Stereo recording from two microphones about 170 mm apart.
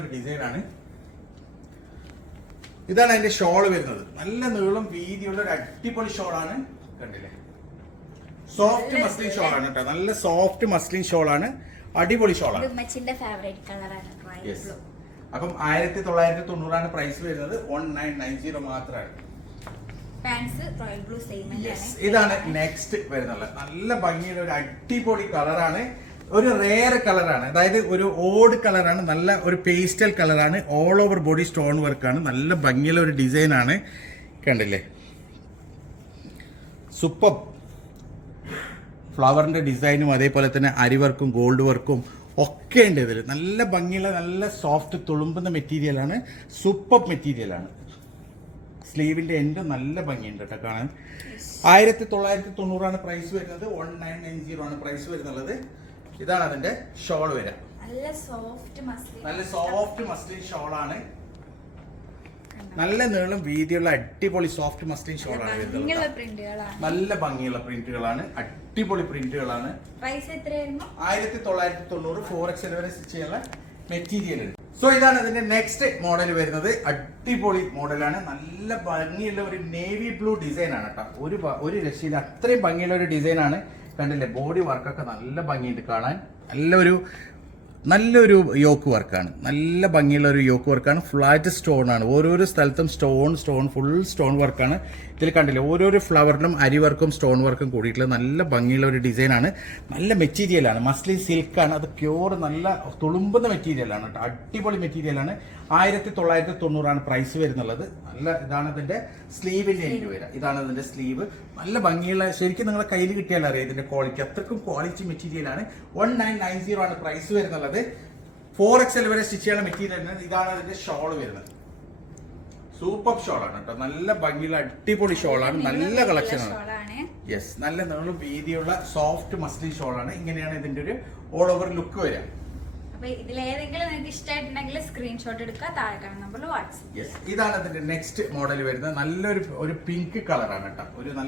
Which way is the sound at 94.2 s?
65° right (ahead or behind).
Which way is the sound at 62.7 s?
50° right (ahead or behind).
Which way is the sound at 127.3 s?
70° right (ahead or behind).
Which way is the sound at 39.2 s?
30° right (ahead or behind).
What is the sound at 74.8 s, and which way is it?
Speech, 25° right (ahead or behind).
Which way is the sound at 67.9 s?
5° right (ahead or behind).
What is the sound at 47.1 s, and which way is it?
Speech, 45° right (ahead or behind).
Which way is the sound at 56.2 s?
25° right (ahead or behind).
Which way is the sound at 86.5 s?
65° right (ahead or behind).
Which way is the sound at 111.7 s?
25° right (ahead or behind).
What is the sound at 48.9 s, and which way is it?
A man's voice, 55° right (ahead or behind).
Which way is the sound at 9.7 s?
45° right (ahead or behind).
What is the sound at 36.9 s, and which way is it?
Speech, 50° right (ahead or behind).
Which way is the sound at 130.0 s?
10° right (ahead or behind).